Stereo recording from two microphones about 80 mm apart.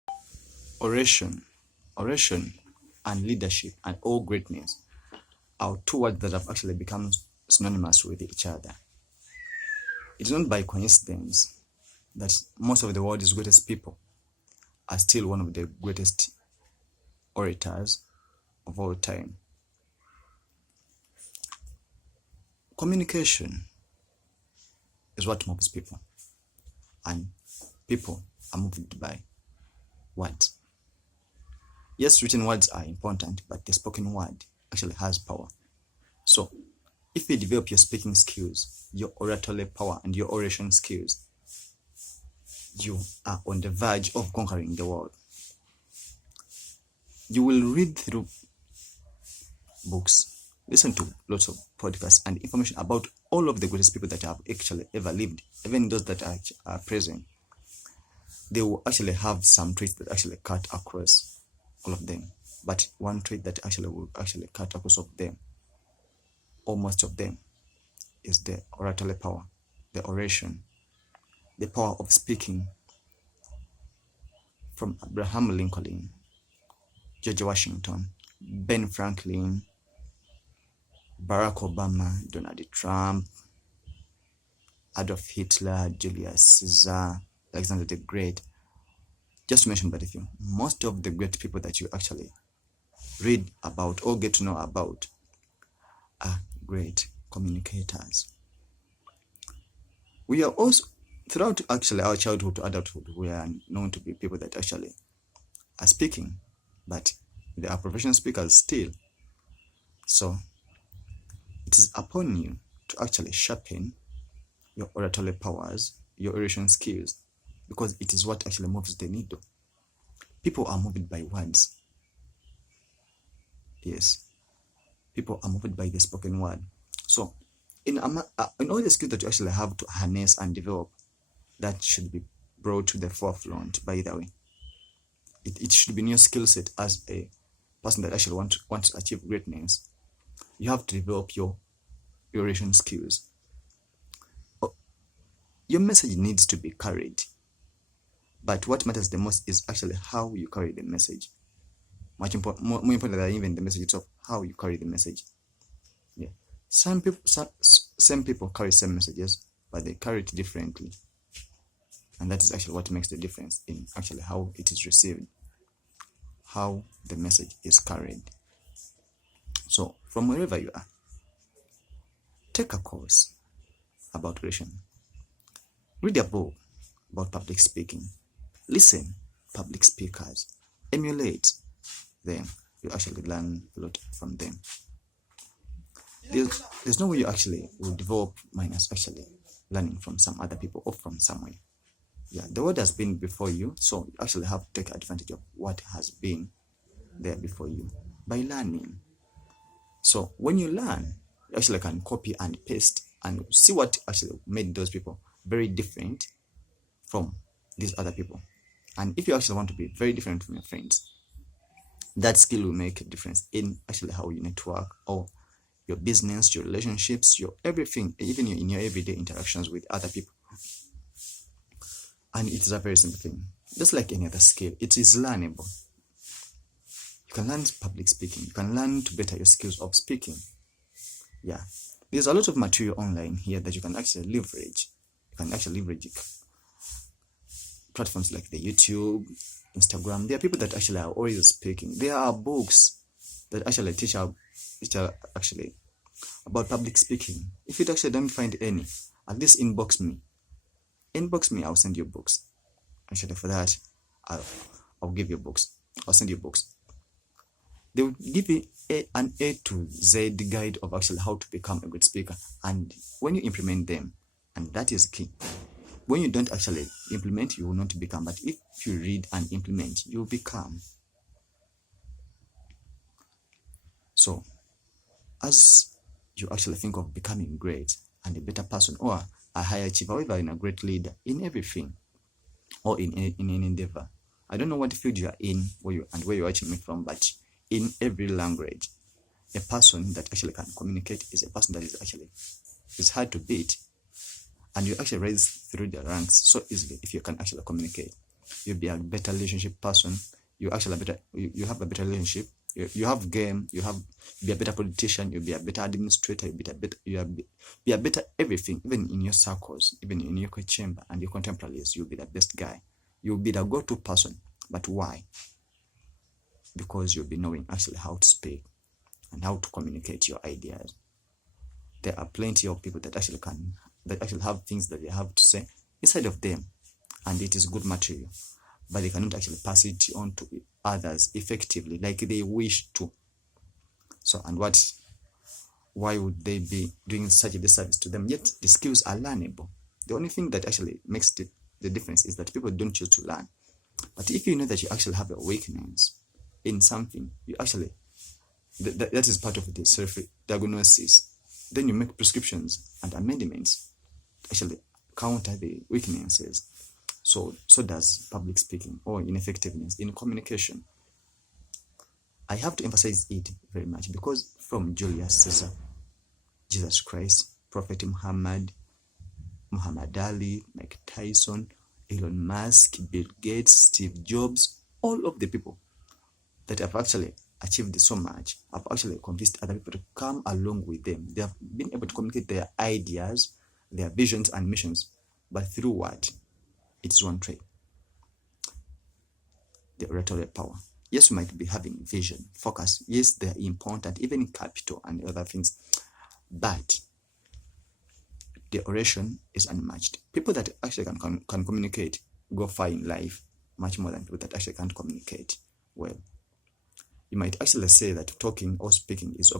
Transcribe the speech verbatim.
oration, oration and leadership and all greatness are two words that have actually become synonymous with each other. It's not by coincidence that most of the world's greatest people are still one of the greatest orators of all time. Communication is what moves people, and people are moved by words. Yes, written words are important, but the spoken word actually has power. So if you develop your speaking skills, your oratory power and your oration skills, you are on the verge of conquering the world. You will read through books, listen to lots of podcasts and information about all of the greatest people that have actually ever lived, even those that are, are present. They will actually have some traits that actually cut across all of them, but one trait that actually will actually cut across of them, or most of them, is the oratory power, the oration, the power of speaking. From Abraham Lincoln, George Washington, Ben Franklin, Barack Obama, Donald Trump, Adolf Hitler, Julius Caesar, Alexander the Great, just to mention but a few. Most of the great people that you actually read about or get to know about are great communicators. We are also, throughout actually our childhood to adulthood, we are known to be people that actually are speaking, but they are professional speakers still. So it is upon you to actually sharpen your oratory powers, your oration skills, because it is what actually moves the needle. People are moved by words. Yes, people are moved by the spoken word. So in, um, uh, in all the skills that you actually have to harness and develop, that should be brought to the forefront, by the way. It, it should be in your skill set as a person that actually want to, want to achieve greatness. You have to develop your oration skills. Your message needs to be carried, but what matters the most is actually how you carry the message. Much important, more, more important than even the message itself, how you carry the message. Yeah, some people, some, same people carry same messages, but they carry it differently, and that is actually what makes the difference in actually how it is received, how the message is carried. So from wherever you are, take a course about oration. Read a book about public speaking. Listen public speakers. Emulate them. You actually learn a lot from them. There's, there's no way you actually will develop minus actually learning from some other people or from somewhere. Yeah, the world has been before you, so you actually have to take advantage of what has been there before you by learning. So when you learn, you actually can copy and paste and see what actually made those people very different from these other people. And if you actually want to be very different from your friends, that skill will make a difference in actually how you network or your business, your relationships, your everything, even in your everyday interactions with other people. And it's a very simple thing. Just like any other skill, it is learnable. You can learn public speaking. You can learn to better your skills of speaking. Yeah. There's a lot of material online here that you can actually leverage. You can actually leverage it. Platforms like the YouTube, Instagram. There are people that actually are always speaking. There are books that actually teach our, teach our actually about public speaking. If you actually don't find any, at least inbox me. Inbox me, I'll send you books. Actually, for that, I'll, I'll give you books. I'll send you books. They will give you a, an A to Z guide of actually how to become a good speaker. And when you implement them, and that is key. When you don't actually implement, you will not become. But if you read and implement, you will become. So, as you actually think of becoming great and a better person or a higher achiever, or even a great leader in everything or in, in, in an endeavor. I don't know what field you are in where you, and where you're watching me from, but in every language, a person that actually can communicate is a person that is actually is hard to beat. And you actually rise through the ranks so easily if you can actually communicate. You'll be a better relationship person. You actually a better. You, you have a better relationship. You, you have game. You have be a better politician. You'll be a better administrator. You'll be a better. You be, be a better everything. Even in your circles, even in your chamber and your contemporaries, you'll be the best guy. You'll be the go-to person. But why? Because you'll be knowing actually how to speak and how to communicate your ideas. There are plenty of people that actually can. that actually have things that they have to say inside of them, and it is good material, but they cannot actually pass it on to others effectively like they wish to. So, and what, why would they be doing such a disservice to them? Yet the skills are learnable. The only thing that actually makes the, the difference is that people don't choose to learn. But if you know that you actually have a weakness in something, you actually, th- th- that is part of the self-diagnosis. Then you make prescriptions and amendments actually counter the weaknesses. So so does public speaking or ineffectiveness in communication. I have to emphasize it very much because from Julius Caesar, Jesus Christ, Prophet Muhammad, Muhammad Ali, Mike Tyson, Elon Musk, Bill Gates, Steve Jobs, all of the people that have actually achieved so much have actually convinced other people to come along with them. They have been able to communicate their ideas, their visions and missions, but through what? It's one trait. The oratorial power. Yes, we might be having vision, focus. Yes, they are important, even capital and other things. But the oration is unmatched. People that actually can, can, can communicate go far in life, much more than people that actually can't communicate well. You might actually say that talking or speaking is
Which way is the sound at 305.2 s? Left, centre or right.
Centre.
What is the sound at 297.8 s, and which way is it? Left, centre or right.
Speech, centre.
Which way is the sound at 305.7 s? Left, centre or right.
Centre.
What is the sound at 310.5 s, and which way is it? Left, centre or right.
Speech, right.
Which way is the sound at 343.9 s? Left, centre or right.
Centre.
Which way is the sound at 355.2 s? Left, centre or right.
Centre.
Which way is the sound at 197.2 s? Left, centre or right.
Centre.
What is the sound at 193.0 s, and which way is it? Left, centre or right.
Speech, centre.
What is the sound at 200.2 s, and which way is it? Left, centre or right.
Speech, centre.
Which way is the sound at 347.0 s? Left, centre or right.
Centre.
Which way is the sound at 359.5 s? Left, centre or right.
Centre.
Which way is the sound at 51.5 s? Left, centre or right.
Centre.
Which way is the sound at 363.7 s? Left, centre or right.
Centre.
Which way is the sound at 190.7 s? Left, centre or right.
Centre.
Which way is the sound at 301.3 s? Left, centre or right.
Centre.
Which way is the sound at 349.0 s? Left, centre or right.
Right.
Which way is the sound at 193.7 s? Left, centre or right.
Centre.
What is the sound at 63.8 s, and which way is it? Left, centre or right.
Speech, centre.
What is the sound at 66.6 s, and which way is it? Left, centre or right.
Speech, centre.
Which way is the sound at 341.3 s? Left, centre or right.
Centre.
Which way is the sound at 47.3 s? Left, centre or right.
Centre.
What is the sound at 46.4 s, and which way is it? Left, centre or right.
Squish, centre.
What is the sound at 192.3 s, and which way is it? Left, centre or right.
Speech, centre.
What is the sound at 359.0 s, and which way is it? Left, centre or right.
Speech, centre.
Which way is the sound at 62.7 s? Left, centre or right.
Centre.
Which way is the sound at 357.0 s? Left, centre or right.
Centre.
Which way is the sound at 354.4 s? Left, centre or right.
Centre.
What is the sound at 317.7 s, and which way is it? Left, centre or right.
Speech, centre.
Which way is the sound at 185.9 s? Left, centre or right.
Centre.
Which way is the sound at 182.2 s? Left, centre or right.
Centre.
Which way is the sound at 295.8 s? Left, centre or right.
Centre.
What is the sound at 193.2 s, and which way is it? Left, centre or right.
Speech, centre.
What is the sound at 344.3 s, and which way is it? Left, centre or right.
Speech, centre.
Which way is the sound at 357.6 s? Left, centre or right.
Centre.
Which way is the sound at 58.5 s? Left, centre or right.
Centre.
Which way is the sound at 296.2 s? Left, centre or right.
Centre.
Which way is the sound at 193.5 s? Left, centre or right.
Centre.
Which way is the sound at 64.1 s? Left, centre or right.
Centre.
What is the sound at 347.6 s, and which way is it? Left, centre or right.
Speech, centre.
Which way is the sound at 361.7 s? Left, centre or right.
Centre.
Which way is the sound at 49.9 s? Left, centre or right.
Centre.